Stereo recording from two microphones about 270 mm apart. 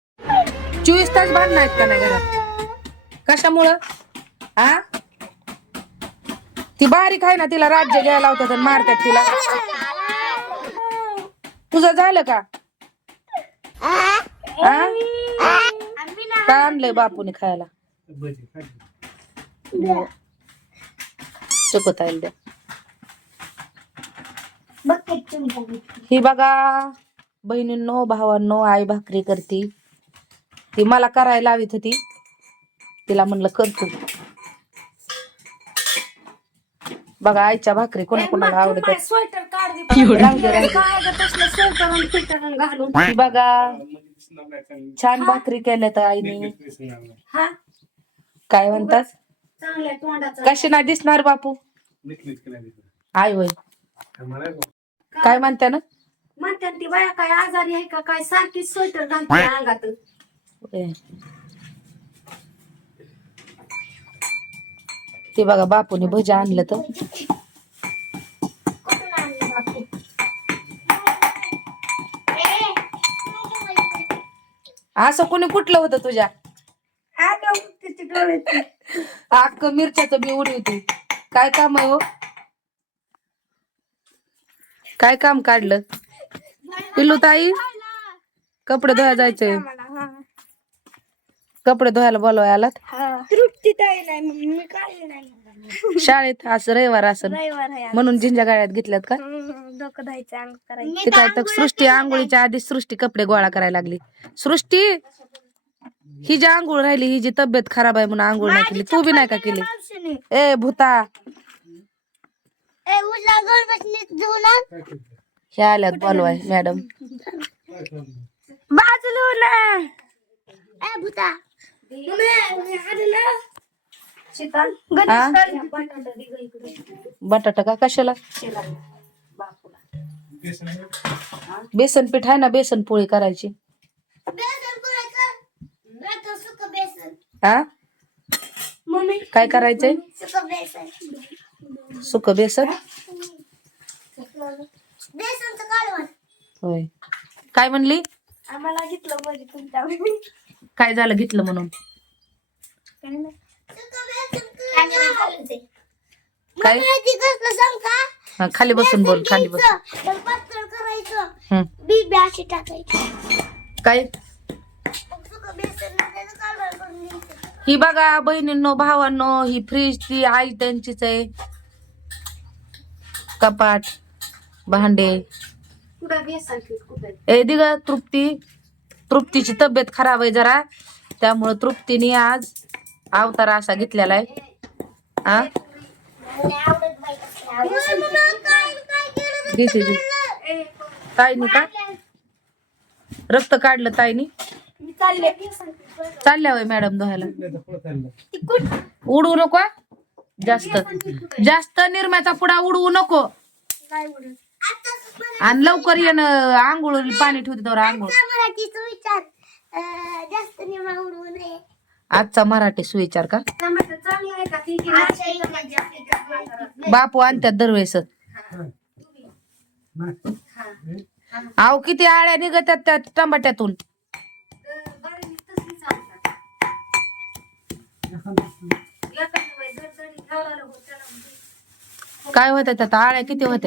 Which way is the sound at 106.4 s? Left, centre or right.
Centre.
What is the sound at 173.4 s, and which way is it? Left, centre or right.
Speech, centre.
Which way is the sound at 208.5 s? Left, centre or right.
Centre.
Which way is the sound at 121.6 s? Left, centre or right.
Right.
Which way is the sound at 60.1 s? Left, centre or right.
Centre.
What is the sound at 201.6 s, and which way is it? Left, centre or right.
A woman's voice, right.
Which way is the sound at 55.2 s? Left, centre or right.
Centre.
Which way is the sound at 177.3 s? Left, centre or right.
Centre.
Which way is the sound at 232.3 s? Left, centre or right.
Centre.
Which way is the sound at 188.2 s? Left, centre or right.
Centre.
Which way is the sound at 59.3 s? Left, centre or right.
Centre.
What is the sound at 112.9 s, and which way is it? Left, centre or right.
Child singing, centre.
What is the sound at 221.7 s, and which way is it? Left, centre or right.
Speech, right.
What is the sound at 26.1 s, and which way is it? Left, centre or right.
Speech, centre.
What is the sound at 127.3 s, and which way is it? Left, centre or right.
Speech, centre.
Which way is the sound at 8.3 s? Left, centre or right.
Centre.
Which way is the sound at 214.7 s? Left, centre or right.
Centre.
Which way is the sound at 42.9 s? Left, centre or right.
Centre.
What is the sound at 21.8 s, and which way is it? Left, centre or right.
Speech, centre.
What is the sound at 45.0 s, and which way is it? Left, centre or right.
Speech, centre.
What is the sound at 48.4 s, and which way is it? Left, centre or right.
A woman's voice, centre.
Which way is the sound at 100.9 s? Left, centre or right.
Right.